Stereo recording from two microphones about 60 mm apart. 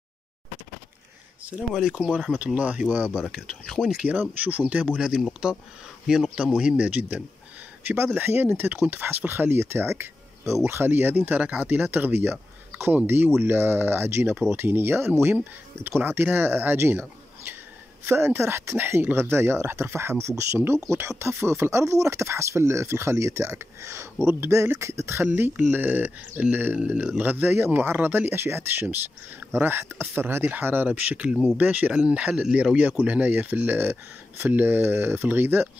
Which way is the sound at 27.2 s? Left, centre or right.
Right.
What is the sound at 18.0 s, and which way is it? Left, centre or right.
Speech, right.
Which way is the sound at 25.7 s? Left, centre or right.
Right.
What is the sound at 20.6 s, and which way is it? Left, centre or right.
Speech, right.